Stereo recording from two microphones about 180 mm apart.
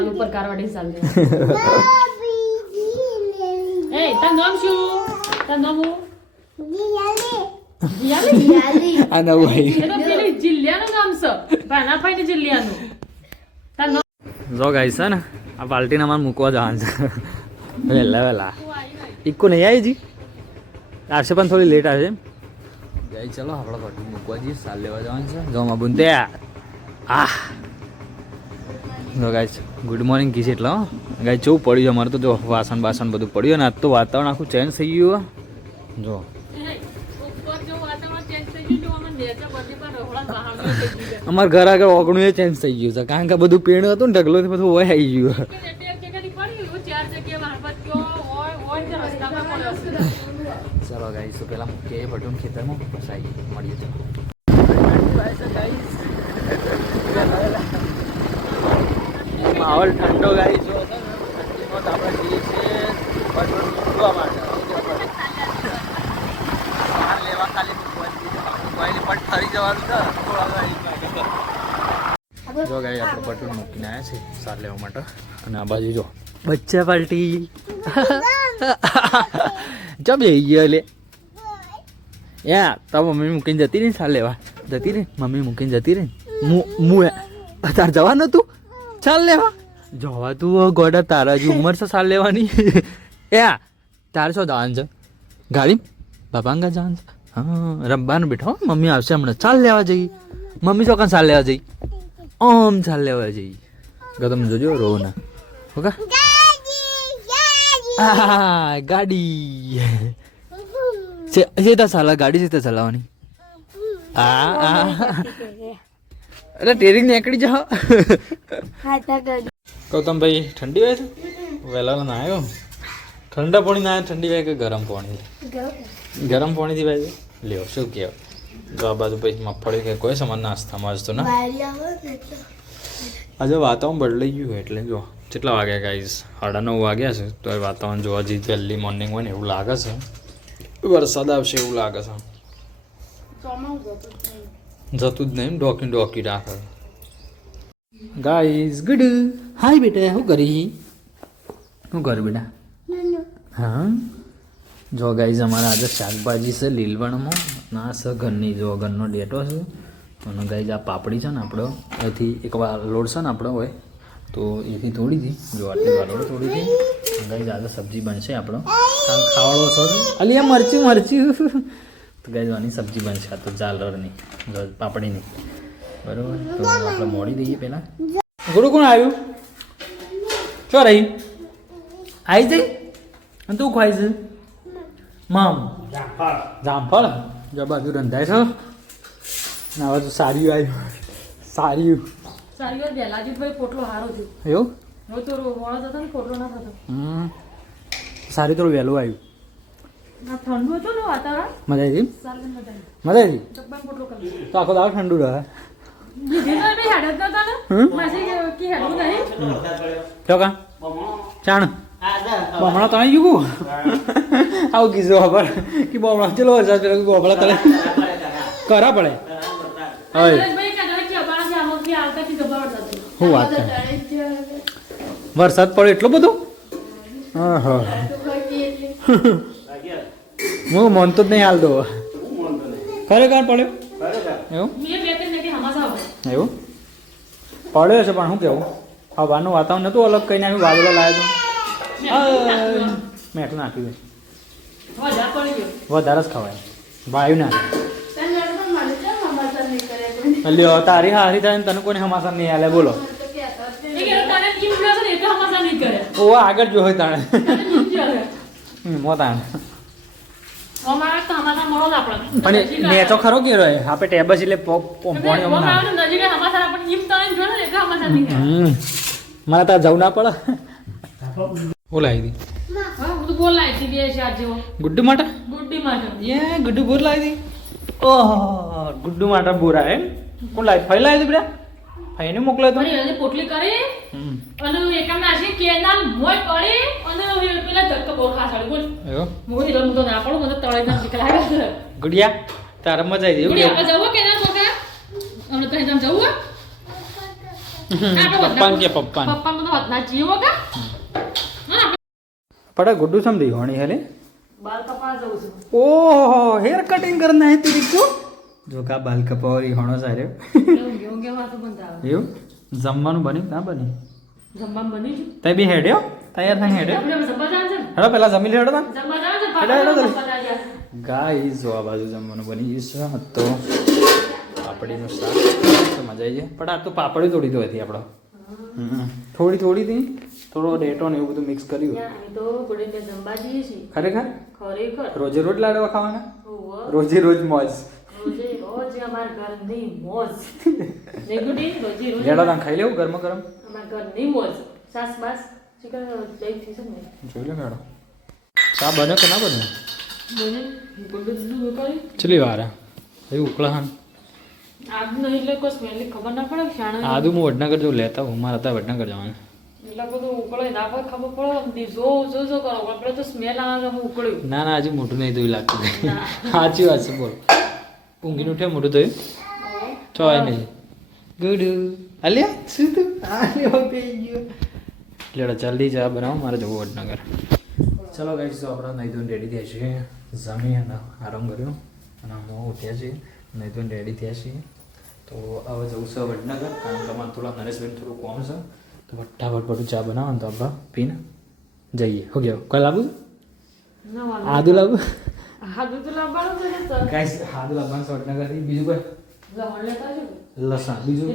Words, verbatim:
ઉપર કારવાડી ચાલજે એ તાર નામ શું તાર નામ જીયાલી જીયાલી જીયાલી આ નવું ભાઈ એનો પેલી જિલ્લાનું નામ છે ભાના ભાઈની જિલ્લાનું તાર નામ જો ગાઈસ છે ને આ પાર્ટીને અમાર મૂકવા જવાનું છે વેલા વેલા ઇકો નહીં આવી જી આવશે પણ થોડી લેટ આવશે ગાઈસ ચલો આપણે પાર્ટી મૂકવા જઈએ સાલ લેવા જવાનું છે જો માં બુંતે આ જો ગાઈસ ગુડ મોર્નિંગ કીધી એટલે ગાઈસ જેવું પડ્યું અમારે તો જો વાસણ બાસણ બધું પડ્યું ને આજ તો વાતાવરણ આખું ચેન્જ થઈ ગયું જો અમારા ઘર આગળ ઓગણું એ ચેન્જ થઈ ગયું છે કારણ કે બધું પેણ હતું ને ઢગલો બધું ઓય આવી ગયું ચાલો ગાઈસ તો પેલા મૂકીએ ભટુન ખેતરમાં પછી આવી મળીએ તો માહોલ ઠંડો ગાઈ જો હતો ને ઠંડીમાં તો આપણે જઈએ છીએ ભટુન મૂકવા માટે બહાર લેવા ખાલી મોબાઈલ પટ ફરી જવાનું છે થોડા ગાઈ જો ગાઈ આપણે ભટુન મૂકીને આવ્યા છે સાર લેવા માટે અને આ બાજુ જો બચ્ચા પાર્ટી ચો બે ગયો લે યા તો મમ્મી મૂકીને જતી રહી સાર લેવા જતી રહી મમ્મી મૂકીને જતી રહી હું તાર જવાનું તું ચાલ લેવા જવા તું ગોડા તારા જ ઉંમર છે સાલ લેવાની યા તારે શું જવાનું છે ગાડી બાપાંગા જવાનું છે હા રમવાનું બેઠો મમ્મી આવશે હમણાં ચાલ લેવા જઈ મમ્મી શું કાં સાલ લેવા જઈ ઓમ ચાલ લેવા જઈ ગૌતમ જોજો રો ના ઓકે હા ગાડી સીધા ચાલા ગાડી સીધા ચલાવવાની હા અરે ટેરિંગ નીકળી જાઓ ગૌતમ ભાઈ ઠંડી હોય છે વહેલા ના આવ્યો ઠંડા પાણી ના ઠંડી હોય કે ગરમ પાણી ગરમ પાણીથી ભાઈ લ્યો શું કહેવાય તો આ બાજુ પછી મગફળી કે કોઈ સમાન નાસ્તામાં જ તો ના આજે વાતાવરણ બદલાઈ ગયું એટલે જો કેટલા વાગ્યા ગાઈસ સાડા નવ વાગ્યા છે તો એ વાતાવરણ જોવા જઈએ વહેલી મોર્નિંગ હોય ને એવું લાગે છે વરસાદ આવશે એવું લાગે છે જતું જ નહીં ડોકી ડોકી રાખે ગાઈસ ગુડ હાય બેટા શું કરી શું કર બેટા હા જો ગાઈસ અમારે આજે શાકભાજી છે લીલવણમાં ના છે ઘરની જો ઘરનો ડેટો છે અને ગાઈસ આ પાપડી છે ને આપણો એથી એક વાર લોડ છે ને આપણો હોય તો એથી થોડી હતી જો આટલી વાર લોડ થોડી હતી ગાઈસ આજે સબ્જી બનશે આપણો ખાવાળો છો અલી આ મરચું મરચું તો ગાઈસ આની સબ્જી બનશે આ તો જાલરની પાપડીની બરાબર તો આપણે મોડી દઈએ પહેલાં ગુરુ કોણ આવ્યું ચો રહી આવી જઈ અને તું ખાઈ છે મામ જામફળ જો બાજુ રંધાય છે ને હવે તો સારીયું આવ્યું સારીયું સારીયું વેલાજીભાઈ પોટલો સારો થયો એવું હવે તો વળત હતો ને પોટલો ના થતો હમ સારી થોડું વહેલું આવ્યું ઠંડુ હતું ને વાતાવરણ મજા આવી મજા આવી તો આખો દાવ ઠંડુ રહે ચોકા ચાણ બમણો તણે યુગું આવું કીધું ખબર કે બમણો ચલો ગોબળા તને કરા પડે હવે હું વાત કર વરસાદ પડે એટલો બધો હા હા હું માનતો જ નહીં હાલ દો ખરેખર પડ્યો એવું એવું પડ્યો છે પણ શું કેવું હવાનું વાતાવરણ નતું અલગ કહીને અમે વાદળો લાવ્યો હતો મેઠું નાખ્યું વધારે જ ખવાય વાયુ ના લ્યો તારી હારી થાય ને તને કોઈને હમાસા નહીં હાલે બોલો ઓ આગળ જો હોય તાણે મોતાણ પણ નેચો ખરો કે રહે આપણે ટેબસ એટલે પાણી મારે ત્યાં જવું ના પડે બોલાવી દી બોલ લાવી હતી ગુડ્ડુ માટે ગુડ્ડી માટે એ ગુડ્ડુ બોર લાવી દી ઓહો ગુડ્ડુ માટે બોરા એમ કોણ લાવી ફઈ લાવી હતી બેટા ફઈને મોકલે તો પોટલી કરી અને એકમ નાસી કેનાલ મોય પડી અને પેલા ધક્કો બોર ખાસડી બોલ એવો મોય રમ તો ના પડો મને તળે ના નીકળાય ગુડિયા તારે મજા આવી ગઈ ગુડિયા જવો કે ના મોકા અને તઈ નામ જવું પપ્પા કે પપ્પા પપ્પા મને હાથ ના જીવો કા પડા ગુડ્ડુ સમજી હોણી હેલે બાલ કપા જવું છું ઓહો હેર કટિંગ કરના હે તું દીકુ જો કા બાલ કપાવરી હોણો સાર્યો એવું કે વાત બંધાવ એવું જમવાનું બન્યું ના બની જમવાનું બની છે તઈ બી હેડ્યો તૈયાર થઈ હેડ્યો આપણે જમવા જાવ છે હેડો પેલા જમી લે હેડો તા જમવા જાવ છે હેડો હેડો ગાઈસ જો આ બાજુ જમવાનું બની છે તો પાપડીનું શાક તો મજા આવી જાય પણ આ તો પાપડી તોડી દો હતી આપણો થોડી થોડી હતી થોડો ડેટો ને એવું બધું મિક્સ કર્યું તો ગોળીને જમવા જઈએ છીએ ખરેખર ખરેખર રોજે રોજ લાડવા ખાવાના રોજે રોજ મોજ રોજે રોજ અમાર ઘરની મોજ ને ગુડી રોજે રોજ લેડા ખાઈ લેવું ગરમ ગરમ અમાર ઘરની મોજ સાસ બાસ ચિકન દહીં થી છે ને જોઈ લે મેડો ચા બને કે ના બને બને ગોળું દૂધ કરી ચલી વાર એ ઉકળાહન આદુ નહીં એટલે કોઈ સ્મેલ ખબર ના પડે શાણા આદુ હું વડનગર જો લેતા હું મારા હતા વડનગર જવાનું એટલે બધું ઉકળે ના પડે ખબર પડે જો જો જો કરો આપણે તો સ્મેલ આવે હું ઉકળ્યું ના ના હજી મોટું નહીં ધોઈ લાગતું સાચી વાત છે બોલ ઊંઘીને ઉઠે મોટું ધોયું ચોય નહીં ગુડ અલ્યા શું તું આલ્યો પે ગયો લેડો જલ્દી ચા બનાવો મારે જવું વડનગર ચલો ગાઈસ તો આપણે નહીં ધોઈને રેડી થયા છીએ જમી અને આરામ કર્યો અને હું ઉઠ્યા છીએ નહીં ધોઈને રેડી થયા છીએ તો હવે જવું છે વડનગર કારણ કે અમારે થોડા નરેશભાઈને થોડું કોમ છે તો ફટાફટ બધું ચા બનાવવાનું તો આપણે પીને જઈએ હો ગયો કઈ લાવું આદુ લાવું આદુ તો લાવવાનું છે ગાઈસ આદુ લાવવાનું છે વડનગરથી બીજું કોઈ લસણ બીજું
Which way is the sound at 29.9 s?
5° right (ahead or behind).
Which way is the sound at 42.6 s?
25° right (ahead or behind).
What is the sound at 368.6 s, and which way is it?
Speech, centre (ahead or behind).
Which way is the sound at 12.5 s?
35° left (ahead or behind).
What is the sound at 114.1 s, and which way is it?
Speech, 45° left (ahead or behind).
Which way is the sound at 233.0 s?
50° right (ahead or behind).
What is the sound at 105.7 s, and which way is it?
Speech, 10° left (ahead or behind).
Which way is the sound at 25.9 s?
Centre (ahead or behind).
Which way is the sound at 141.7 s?
Centre (ahead or behind).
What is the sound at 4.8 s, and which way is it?
A child's voice, 20° right (ahead or behind).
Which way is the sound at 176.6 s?
25° right (ahead or behind).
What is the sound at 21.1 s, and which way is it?
Speech, 15° right (ahead or behind).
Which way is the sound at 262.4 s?
15° right (ahead or behind).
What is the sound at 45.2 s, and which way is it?
Speech, 15° right (ahead or behind).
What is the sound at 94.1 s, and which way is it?
Speech, 10° right (ahead or behind).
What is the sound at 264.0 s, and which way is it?
Speech, 5° right (ahead or behind).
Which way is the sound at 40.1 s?
15° right (ahead or behind).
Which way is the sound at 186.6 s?
20° right (ahead or behind).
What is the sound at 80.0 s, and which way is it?
Speech, 25° right (ahead or behind).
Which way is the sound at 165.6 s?
20° right (ahead or behind).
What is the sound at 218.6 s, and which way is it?
Speech, 40° right (ahead or behind).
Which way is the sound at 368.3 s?
20° right (ahead or behind).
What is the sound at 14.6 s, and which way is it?
A man's voice, 5° left (ahead or behind).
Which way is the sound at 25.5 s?
20° right (ahead or behind).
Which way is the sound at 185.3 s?
Centre (ahead or behind).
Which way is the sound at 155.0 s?
20° right (ahead or behind).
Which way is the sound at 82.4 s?
20° right (ahead or behind).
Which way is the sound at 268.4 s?
30° left (ahead or behind).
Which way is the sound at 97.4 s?
10° right (ahead or behind).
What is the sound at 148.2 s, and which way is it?
Speech, 5° left (ahead or behind).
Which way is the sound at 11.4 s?
30° left (ahead or behind).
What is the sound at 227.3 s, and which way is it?
A man's voice, 20° left (ahead or behind).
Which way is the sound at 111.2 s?
35° left (ahead or behind).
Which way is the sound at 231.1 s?
5° left (ahead or behind).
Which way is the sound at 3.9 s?
30° left (ahead or behind).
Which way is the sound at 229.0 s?
40° right (ahead or behind).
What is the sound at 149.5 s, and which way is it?
Speech, 45° right (ahead or behind).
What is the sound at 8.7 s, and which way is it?
Speech, 45° left (ahead or behind).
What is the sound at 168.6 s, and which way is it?
Speech, 30° right (ahead or behind).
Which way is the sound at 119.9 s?
5° left (ahead or behind).